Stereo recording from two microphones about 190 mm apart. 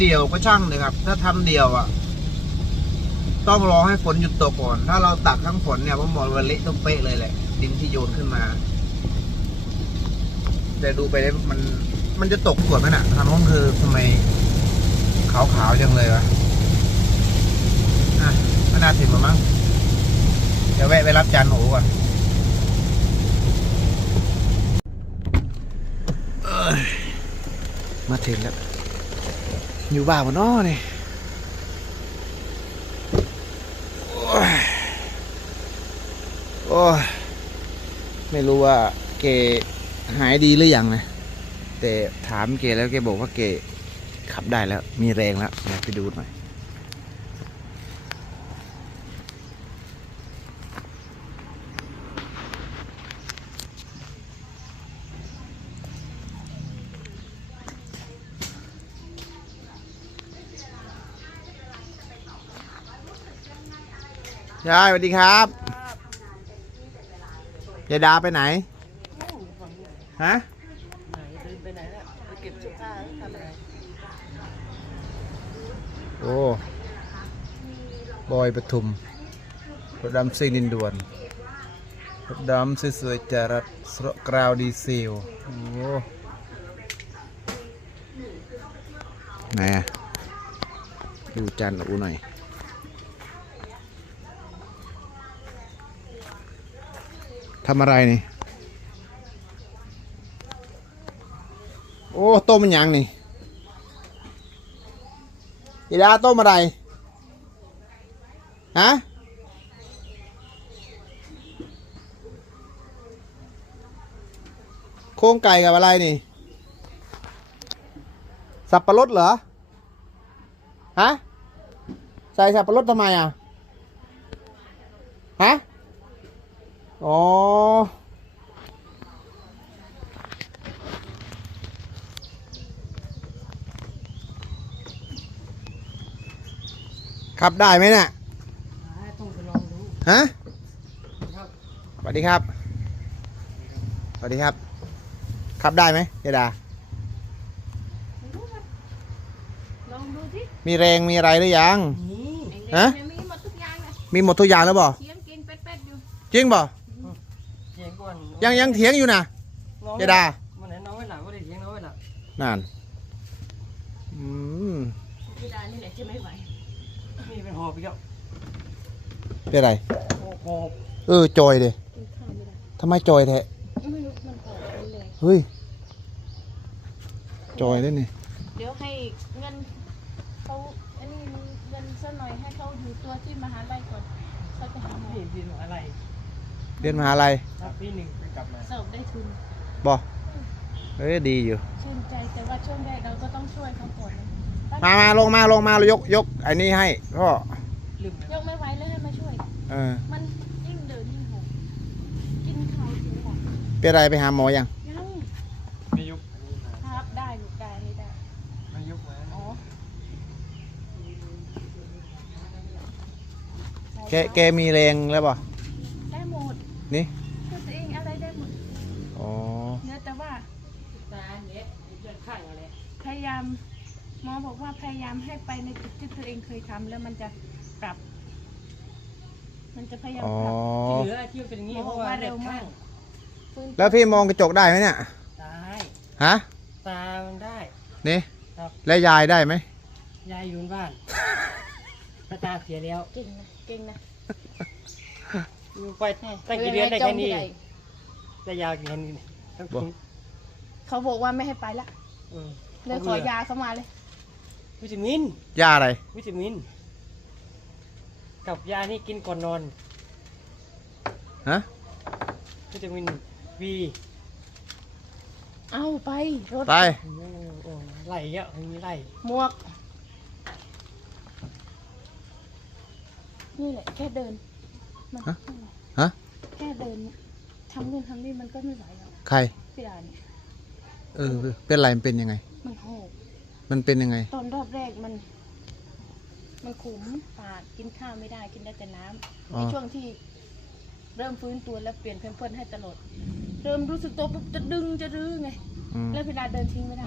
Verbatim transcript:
เดี่ยวก็ช่างเลยครับถ้าทำเดี่ยวอ่ะต้องรอให้ฝนหยุดตกก่อนถ้าเราตักทั้งฝนเนี่ยผมบอกว่าเละต้องเป๊ะเลยแหละดินที่โยนขึ้นมาแต่ดูไปแล้วมันมันจะตกส่วนไหมน่ะทางโน้นคือทำไมขาวๆจังเลยวะอ่ะไม่น่าถึงหรอมั้งเดี๋ยวแวะไปรับจานหนูก่อนมาถึงแล้วอยู่บ้านมาน้อนี่โอ้ยไม่รู้ว่าเกหายดีหรือยังนะแต่ถามเกแล้วเกบอกว่าเกขับได้แล้วมีแรงแล้วเดี๋ยวไปดูหน่อยยายสวัสดีครับยายดาไปไหนฮะไปไหนแล้วไปเก็บเสื้อผ้าทำอะไรโอ้บอยปทุมรถดำซีนินด่วนรถดำสวยๆจารัดสระกราวดีเซลโอ้ไหนอะดูจานอูหน่อยทำอะไรนี่โอ้ต้มมันยังนี่อีดาต้มอะไรฮะโครงไก่กับอะไรนี่สับปะรดเหรอฮะใส่สับปะรดทำไมอ่ะฮะอ๋อขับได้ไหมเนี่ยต้องไปลองดูฮะสวัสดีครับสวัสดีครับขับได้ไหมยายดาลองดูสิมีแรงมีอะไรหรือยังฮะมีหมดทุกอย่างเลยมีหมดทุกอย่างแล้วบ่จริงบ่ยังยังเถียงอยู่นะยายดานั่นอืมยายดานี่แหละจะไม่ไหวนี่เป็นหอบไปแล้วเป็นไรหอบเออจอยเลยทำไมจอยแท้ไม่รู้มันหอบเลยเฮ้ยจอยด้วยนี่เดี๋ยวให้เงินเขาอันนี้เงินสักหน่อยให้เขาอยู่ตัวที่มหาลัยก่อนเขาจะหาหมอเรียนมหาลัยเรียนมหาลัยปีหนึ่งไปกลับมาสอบได้ทุนบ่เฮ้ยดีอยู่ชื่นใจแต่ว่าช่วงแรกเราก็ต้องช่วยเขาก่อนมามาลงมาลงมาเรายกยกไอ้นี่ให้ก็ยกไม่ไหวเลยให้มาช่วยเออมันยิ่งเดินยิ่งหกกินข้าวถึงหกเป็นไรไปหาหมอยังยังไม่ยกครับได้หนูได้ไม่ได้ไม่ยกมาอ๋อแกแกมีแรงแล้วป่ะได้หมดนี่ตัวเองอะไรได้หมดอ๋อเนื้อแต่ว่าพยายามหมอบอกว่าพยายามให้ไปในจุดที่ตัวเองเคยทำแล้วมันจะปรับมันจะพยายามปรับเหลือที่เป็นอย่างนี้เพราะว่าเร็วมากแล้วพี่มองกระจกได้ไหมเนี่ยได้ฮะตามันได้นี่แล้วยายได้ไหมยายอยู่บ้านตาเสียแล้วเก่งนะเก่งนะอยู่ไปตั้งกี่เดือนได้แค่นี้ได้ยาวกี่เดือนเขาบอกว่าไม่ให้ไปละเลยขอยาเข้ามาเลยวิตามินยาอะไรวิตามินกับยานี่กินก่อนนอนฮะวิตามินวีเอาไปรถไปไหลเยอะอย่างนี้ไหลหมวกนี่แหละแค่เดินฮะฮะแค่เดินทำนู่นทำนี่มันก็ไม่ไหวแล้วใครพี่ดาเนี่ยเออเป็นไรมันเป็นยังไงมันโหดมันเป็นยังไงตอนรอบแรกมันมันขุมปากกินข้าวไม่ได้กินได้แต่น้ำในช่วงที่เริ่มฟื้นตัวแล้วเปลี่ยนแพมเพิร์สให้ตลอดเริ่มรู้สึกตัวปุ๊บจะดึงจะรื้อไงแล้วเวลาเดินทิ้งไม่ได้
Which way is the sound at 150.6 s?
5° left (ahead or behind).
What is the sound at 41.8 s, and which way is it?
Speech, 15° left (ahead or behind).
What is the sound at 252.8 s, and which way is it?
Speech, 15° left (ahead or behind).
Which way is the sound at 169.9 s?
5° left (ahead or behind).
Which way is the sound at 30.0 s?
10° right (ahead or behind).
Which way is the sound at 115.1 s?
30° left (ahead or behind).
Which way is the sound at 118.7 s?
5° left (ahead or behind).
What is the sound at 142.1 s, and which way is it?
Speech, 5° left (ahead or behind).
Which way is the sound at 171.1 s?
5° right (ahead or behind).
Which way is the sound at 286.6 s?
10° left (ahead or behind).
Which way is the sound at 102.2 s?
35° left (ahead or behind).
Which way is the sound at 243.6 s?
20° left (ahead or behind).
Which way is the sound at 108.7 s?
25° left (ahead or behind).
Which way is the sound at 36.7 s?
20° left (ahead or behind).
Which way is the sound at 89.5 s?
55° left (ahead or behind).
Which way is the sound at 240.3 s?
5° left (ahead or behind).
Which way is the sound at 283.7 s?
25° left (ahead or behind).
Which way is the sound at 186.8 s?
10° left (ahead or behind).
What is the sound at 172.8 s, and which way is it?
Speech, 30° left (ahead or behind).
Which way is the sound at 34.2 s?
15° left (ahead or behind).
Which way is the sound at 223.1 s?
5° left (ahead or behind).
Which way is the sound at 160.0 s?
5° right (ahead or behind).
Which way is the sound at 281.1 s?
25° left (ahead or behind).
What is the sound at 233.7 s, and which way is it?
A man's voice, 15° left (ahead or behind).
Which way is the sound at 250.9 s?
15° left (ahead or behind).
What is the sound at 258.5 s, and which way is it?
Speech, 5° right (ahead or behind).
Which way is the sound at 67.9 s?
10° left (ahead or behind).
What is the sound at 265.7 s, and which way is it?
Speech, 20° left (ahead or behind).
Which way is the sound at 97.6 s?
50° left (ahead or behind).